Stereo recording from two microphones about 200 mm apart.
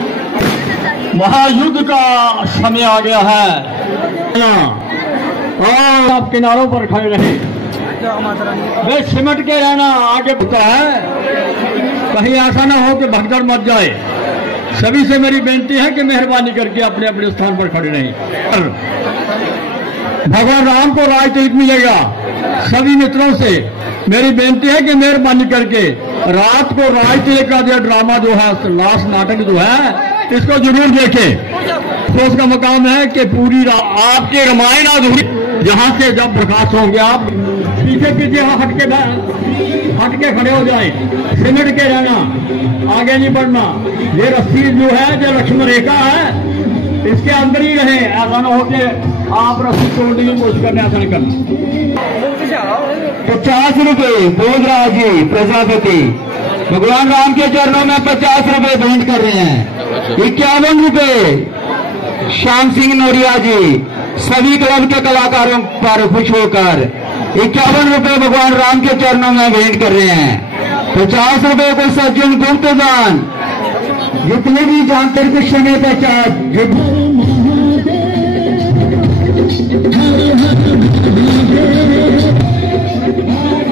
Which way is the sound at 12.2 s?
55° right (ahead or behind).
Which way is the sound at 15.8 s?
70° right (ahead or behind).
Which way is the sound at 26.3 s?
55° right (ahead or behind).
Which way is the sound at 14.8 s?
60° right (ahead or behind).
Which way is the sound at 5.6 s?
70° right (ahead or behind).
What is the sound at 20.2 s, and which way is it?
A man's voice, 55° right (ahead or behind).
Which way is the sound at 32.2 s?
50° right (ahead or behind).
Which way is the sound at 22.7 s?
55° right (ahead or behind).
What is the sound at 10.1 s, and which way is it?
A man's voice, 45° right (ahead or behind).